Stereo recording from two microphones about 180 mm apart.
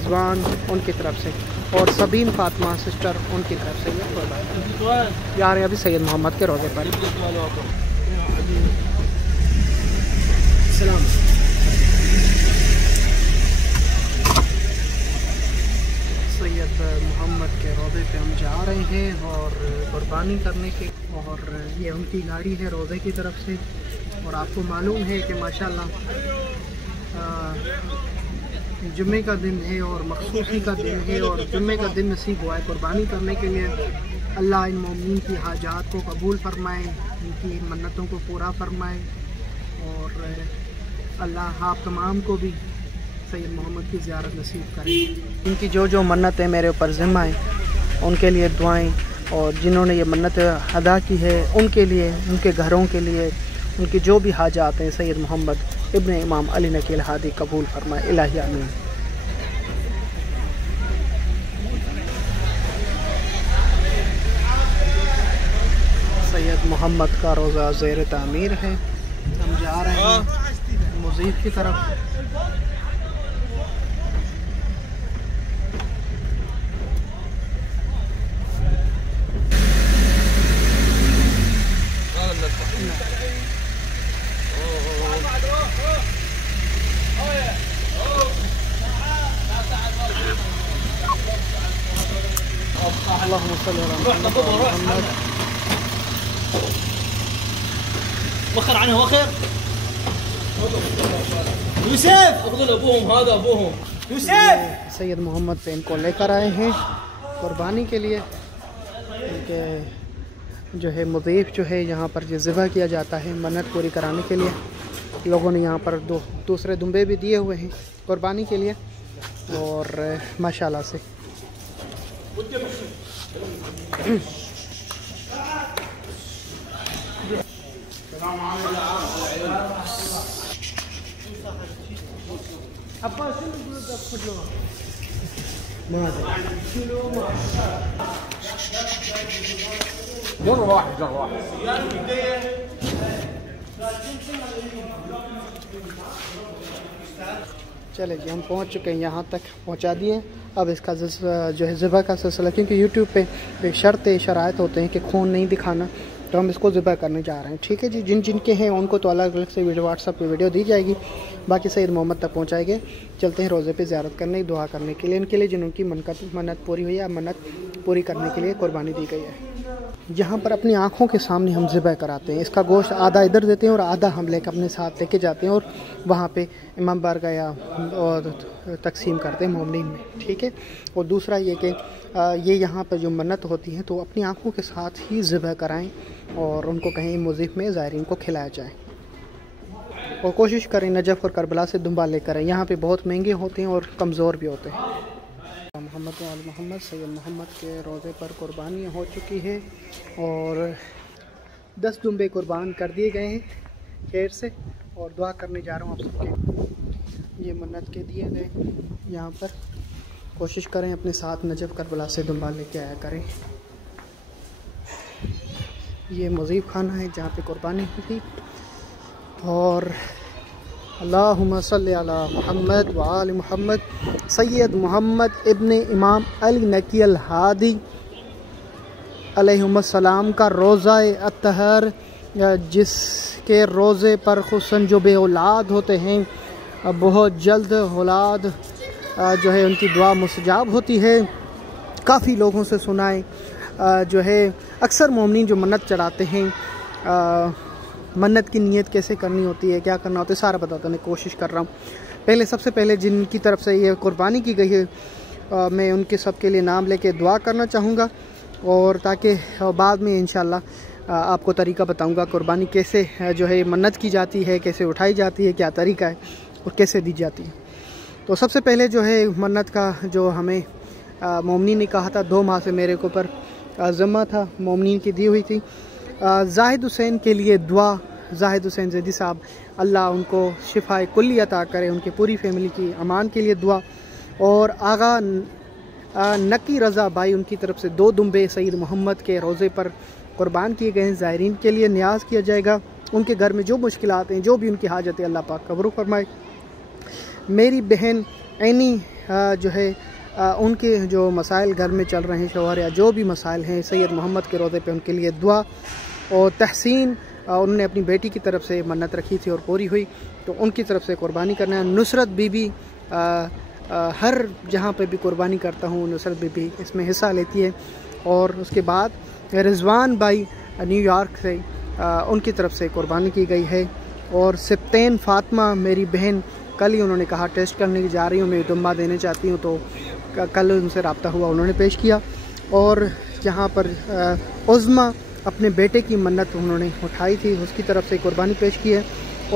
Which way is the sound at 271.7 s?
15° left (ahead or behind).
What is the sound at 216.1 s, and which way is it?
Speech, 5° left (ahead or behind).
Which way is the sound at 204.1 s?
5° left (ahead or behind).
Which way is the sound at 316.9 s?
15° left (ahead or behind).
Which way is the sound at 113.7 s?
10° left (ahead or behind).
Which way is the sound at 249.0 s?
20° left (ahead or behind).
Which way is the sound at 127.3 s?
60° right (ahead or behind).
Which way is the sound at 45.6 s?
10° left (ahead or behind).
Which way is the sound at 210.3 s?
35° left (ahead or behind).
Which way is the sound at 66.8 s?
5° left (ahead or behind).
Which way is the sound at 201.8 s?
Centre (ahead or behind).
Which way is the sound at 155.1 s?
10° left (ahead or behind).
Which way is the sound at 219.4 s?
20° left (ahead or behind).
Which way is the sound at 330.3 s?
10° left (ahead or behind).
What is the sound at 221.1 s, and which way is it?
Speech, 15° left (ahead or behind).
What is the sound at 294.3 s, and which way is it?
Speech, 20° left (ahead or behind).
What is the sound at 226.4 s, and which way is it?
Speech, 20° left (ahead or behind).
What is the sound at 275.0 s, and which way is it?
Speech, 15° left (ahead or behind).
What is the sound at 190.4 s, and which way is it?
Speech, 15° left (ahead or behind).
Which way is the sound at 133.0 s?
15° left (ahead or behind).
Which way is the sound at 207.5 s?
5° left (ahead or behind).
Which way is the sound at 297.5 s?
15° left (ahead or behind).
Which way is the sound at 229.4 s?
20° left (ahead or behind).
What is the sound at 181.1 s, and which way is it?
Speech, 20° left (ahead or behind).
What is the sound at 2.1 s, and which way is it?
Speech, 10° left (ahead or behind).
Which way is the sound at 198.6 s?
10° left (ahead or behind).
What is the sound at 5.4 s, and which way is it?
Speech, 10° left (ahead or behind).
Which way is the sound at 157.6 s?
20° left (ahead or behind).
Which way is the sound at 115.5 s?
15° left (ahead or behind).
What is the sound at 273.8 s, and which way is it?
Speech, 10° right (ahead or behind).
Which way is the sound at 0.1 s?
5° left (ahead or behind).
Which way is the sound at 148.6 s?
5° left (ahead or behind).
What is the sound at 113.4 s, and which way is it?
Speech, 10° right (ahead or behind).